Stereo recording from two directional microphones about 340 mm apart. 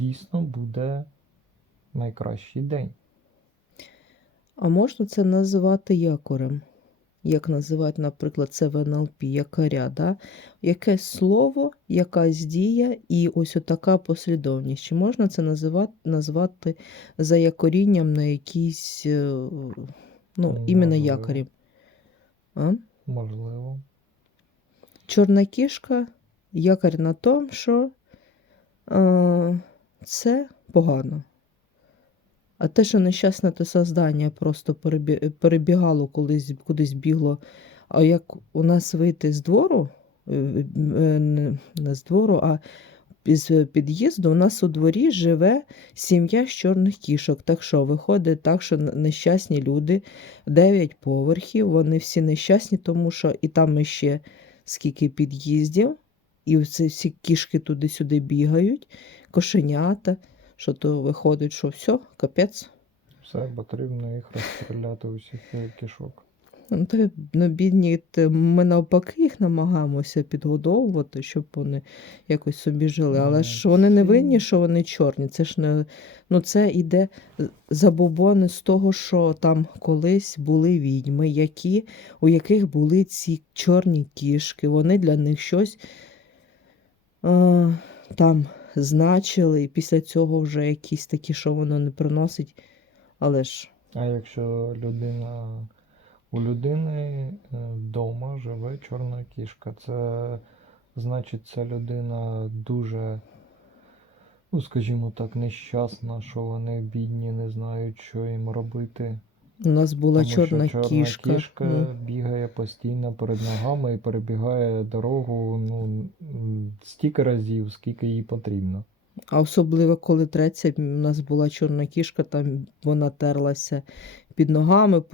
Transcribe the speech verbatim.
дійсно буде найкращий день. А можна це називати якорем? Як називають, наприклад, це в ен ел пі, якоря, да? Якесь слово, якась дія і ось отака послідовність. Чи можна це називати, назвати заякорінням на якійсь, ну, іменно якорем? А? Можливо. Чорна кішка, якорь на тому, що е, це погано. А те, що нещасне те создання просто перебігало колись, кудись бігло, а як у нас вийти з двору, не з двору, а з під'їзду, у нас у дворі живе сім'я з чорних кішок. Так що, виходить так, що нещасні люди, дев'ять поверхів, вони всі нещасні, тому що і там ще скільки під'їздів, і всі кішки туди-сюди бігають, кошенята. Що то виходить, що все, капець. Все, потрібно їх розстріляти усіх кішок. Ну, то, ну, бідні, ми навпаки їх намагаємося підгодовувати, щоб вони якось собі жили. Але не, ж вони не винні, що вони чорні. Це ж не, ну, це йде забобони з того, що там колись були відьми, які, у яких були ці чорні кішки. Вони для них щось а, там значили, і після цього вже якісь такі, що воно не приносить, але ж... А якщо людина, у людини вдома живе чорна кішка, це значить, ця людина дуже, ну, скажімо так, нещасна, що вони бідні, не знають, що їм робити. У нас була Тому чорна, чорна кішка. кішка ну. бігає постійно перед ногами і перебігає дорогу, ну, стільки разів, скільки їй потрібно. А особливо, коли треться, у нас була чорна кішка, там вона терлася під ногами,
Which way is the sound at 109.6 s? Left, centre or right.
Left.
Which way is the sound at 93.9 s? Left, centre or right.
Centre.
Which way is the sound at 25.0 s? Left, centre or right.
Left.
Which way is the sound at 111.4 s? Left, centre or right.
Centre.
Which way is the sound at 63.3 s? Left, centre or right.
Centre.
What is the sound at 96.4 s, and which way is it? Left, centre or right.
Speech, centre.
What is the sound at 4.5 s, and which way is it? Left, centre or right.
Speech, left.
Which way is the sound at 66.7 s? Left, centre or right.
Left.